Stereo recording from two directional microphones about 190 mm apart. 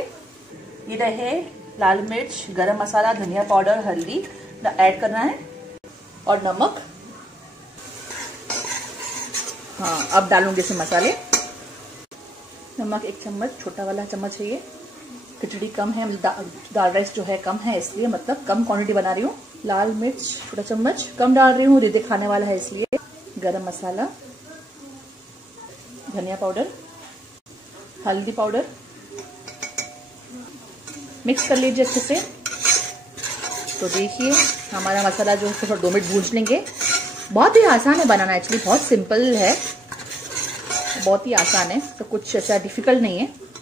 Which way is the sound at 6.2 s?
20° right (ahead or behind).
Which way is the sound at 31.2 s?
10° right (ahead or behind).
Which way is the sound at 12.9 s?
10° right (ahead or behind).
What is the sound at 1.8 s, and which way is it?
A woman's voice, centre (ahead or behind).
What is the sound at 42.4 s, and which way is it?
Speech, 5° right (ahead or behind).